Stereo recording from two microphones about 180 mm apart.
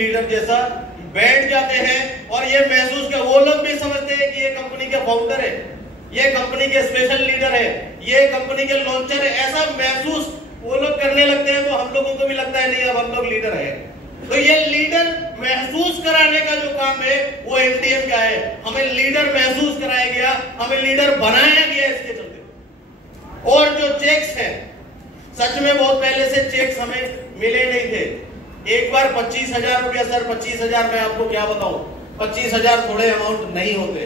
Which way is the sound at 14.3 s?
40° left (ahead or behind).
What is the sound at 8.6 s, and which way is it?
A man's voice, 40° left (ahead or behind).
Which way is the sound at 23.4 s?
40° left (ahead or behind).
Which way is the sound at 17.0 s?
40° left (ahead or behind).